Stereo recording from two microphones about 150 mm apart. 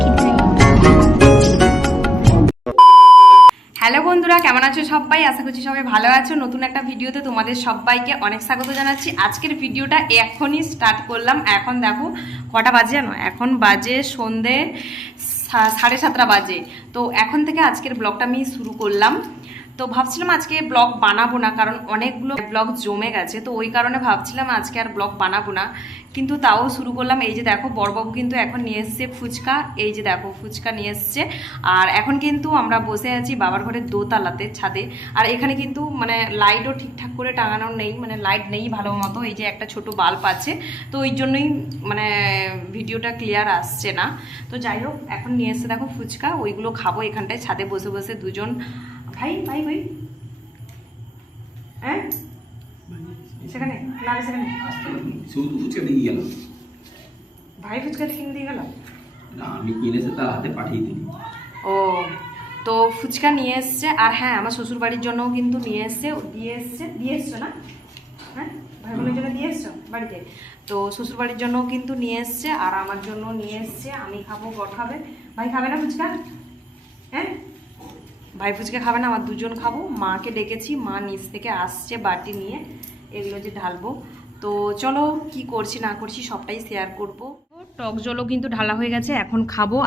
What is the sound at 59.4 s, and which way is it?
A man's voice, 30° left (ahead or behind).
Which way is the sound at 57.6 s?
Centre (ahead or behind).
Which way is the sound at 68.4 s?
10° right (ahead or behind).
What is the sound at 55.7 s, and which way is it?
A man's voice, 25° left (ahead or behind).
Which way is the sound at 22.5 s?
Centre (ahead or behind).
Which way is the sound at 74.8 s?
5° right (ahead or behind).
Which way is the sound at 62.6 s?
5° right (ahead or behind).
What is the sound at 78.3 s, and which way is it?
A woman's voice, 5° right (ahead or behind).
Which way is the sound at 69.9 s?
15° right (ahead or behind).